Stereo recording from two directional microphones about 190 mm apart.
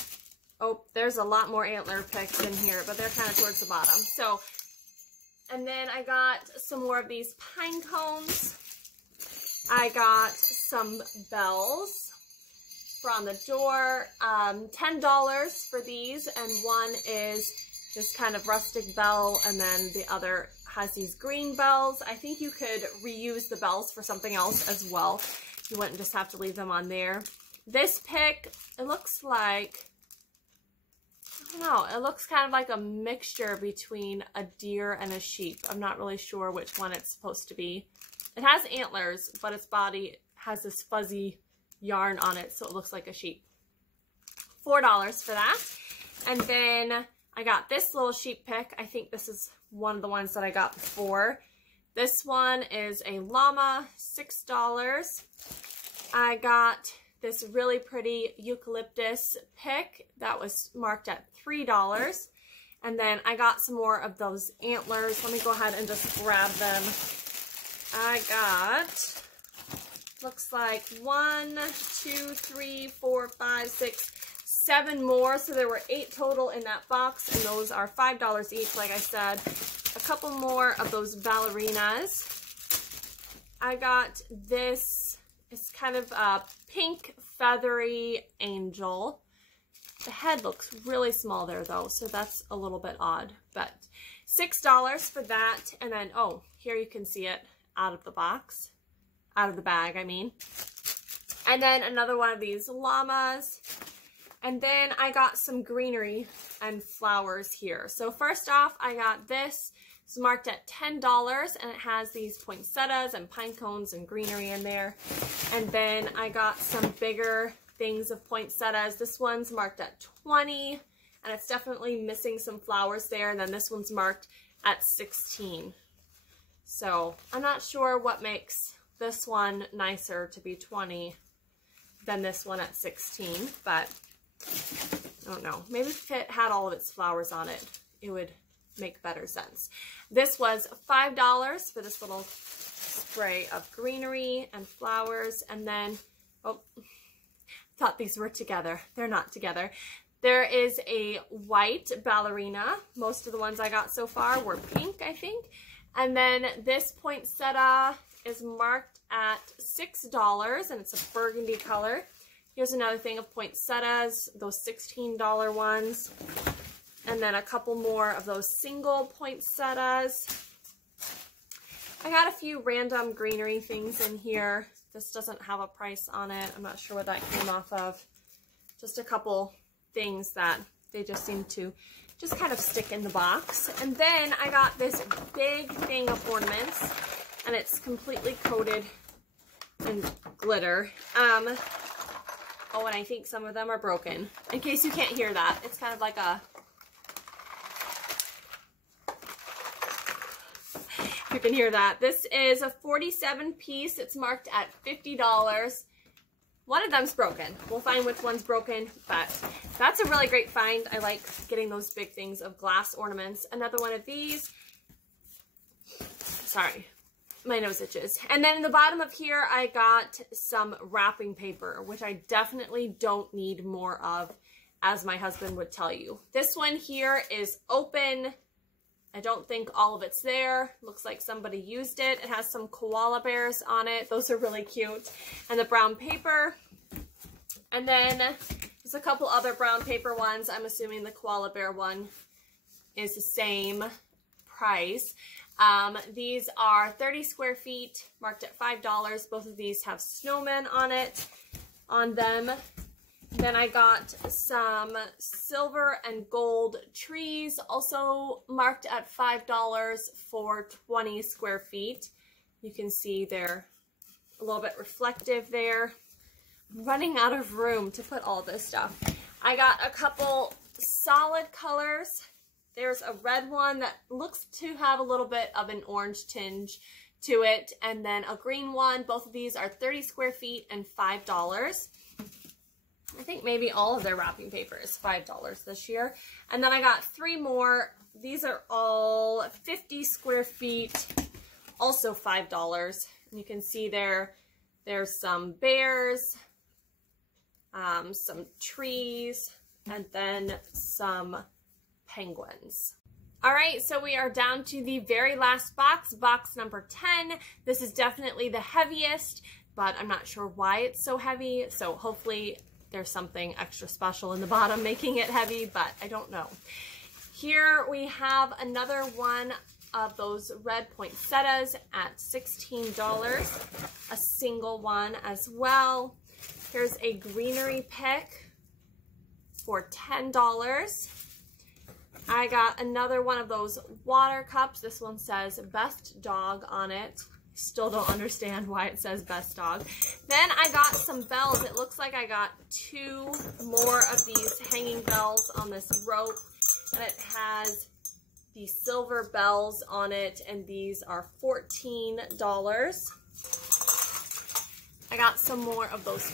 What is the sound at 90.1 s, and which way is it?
A woman's voice, 5° left (ahead or behind).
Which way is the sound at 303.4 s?
Centre (ahead or behind).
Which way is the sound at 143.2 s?
15° left (ahead or behind).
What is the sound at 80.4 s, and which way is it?
Speech, 10° left (ahead or behind).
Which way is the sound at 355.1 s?
10° left (ahead or behind).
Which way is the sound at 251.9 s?
20° left (ahead or behind).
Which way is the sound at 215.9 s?
20° left (ahead or behind).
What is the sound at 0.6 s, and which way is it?
Speech, 15° left (ahead or behind).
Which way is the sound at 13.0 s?
5° left (ahead or behind).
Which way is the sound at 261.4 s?
Centre (ahead or behind).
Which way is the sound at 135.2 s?
5° left (ahead or behind).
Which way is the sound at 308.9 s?
5° left (ahead or behind).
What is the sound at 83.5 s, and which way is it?
Speech, 10° left (ahead or behind).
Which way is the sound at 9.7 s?
10° left (ahead or behind).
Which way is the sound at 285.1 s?
20° left (ahead or behind).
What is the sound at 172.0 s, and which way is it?
Speech, 10° left (ahead or behind).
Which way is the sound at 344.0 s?
Centre (ahead or behind).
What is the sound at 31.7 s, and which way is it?
Speech, centre (ahead or behind).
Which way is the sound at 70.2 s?
15° left (ahead or behind).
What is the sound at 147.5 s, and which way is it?
A woman's voice, 5° left (ahead or behind).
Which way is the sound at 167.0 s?
10° left (ahead or behind).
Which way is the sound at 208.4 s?
10° left (ahead or behind).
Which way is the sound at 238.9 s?
10° left (ahead or behind).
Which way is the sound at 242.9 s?
5° left (ahead or behind).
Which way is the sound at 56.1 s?
10° left (ahead or behind).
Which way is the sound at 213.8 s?
10° left (ahead or behind).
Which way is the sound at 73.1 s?
5° left (ahead or behind).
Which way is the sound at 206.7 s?
Centre (ahead or behind).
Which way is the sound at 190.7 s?
Centre (ahead or behind).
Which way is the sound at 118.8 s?
5° left (ahead or behind).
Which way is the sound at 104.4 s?
15° left (ahead or behind).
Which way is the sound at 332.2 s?
5° left (ahead or behind).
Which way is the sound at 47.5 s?
10° left (ahead or behind).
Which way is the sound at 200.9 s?
5° left (ahead or behind).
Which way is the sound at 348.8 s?
Centre (ahead or behind).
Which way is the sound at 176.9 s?
25° left (ahead or behind).